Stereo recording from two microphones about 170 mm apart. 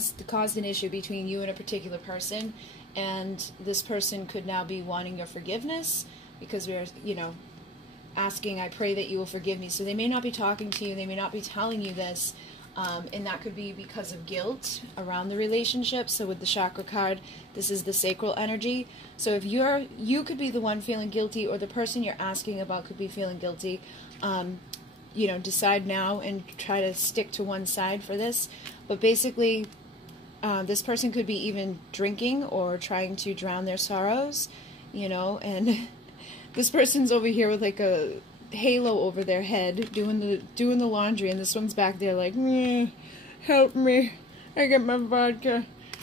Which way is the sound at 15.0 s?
35° left (ahead or behind).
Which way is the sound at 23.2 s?
45° left (ahead or behind).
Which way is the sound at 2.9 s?
40° left (ahead or behind).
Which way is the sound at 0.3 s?
65° left (ahead or behind).